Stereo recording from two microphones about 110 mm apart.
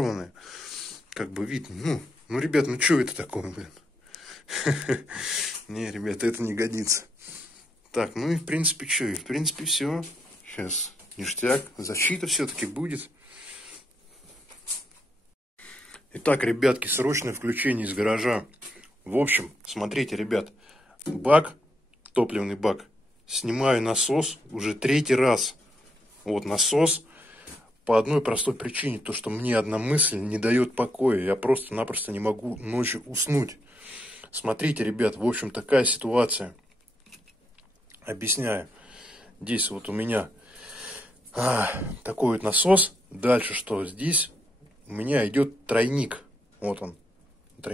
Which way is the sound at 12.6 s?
15° right (ahead or behind).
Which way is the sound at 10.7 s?
Centre (ahead or behind).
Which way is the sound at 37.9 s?
20° right (ahead or behind).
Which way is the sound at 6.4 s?
25° right (ahead or behind).